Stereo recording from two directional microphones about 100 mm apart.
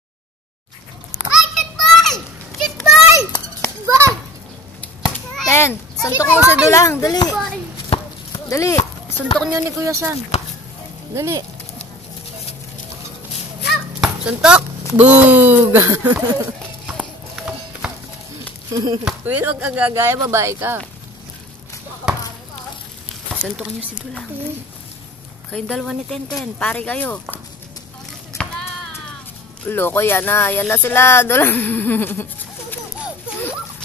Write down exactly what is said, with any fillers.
Ten, suntok mo si Dulang. Dali. Dali. Suntok niyo ni Kuya San. Dali. Suntok. Boog. Kuya, huwag kang gagaya. Babae ka. Suntok niyo si Dulang. Kayong dalawa ni Tenten. Pare kayo. Loko, yan na. Yan na sila. Dulang.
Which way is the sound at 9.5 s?
25° right (ahead or behind).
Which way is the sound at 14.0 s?
10° right (ahead or behind).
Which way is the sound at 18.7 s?
35° right (ahead or behind).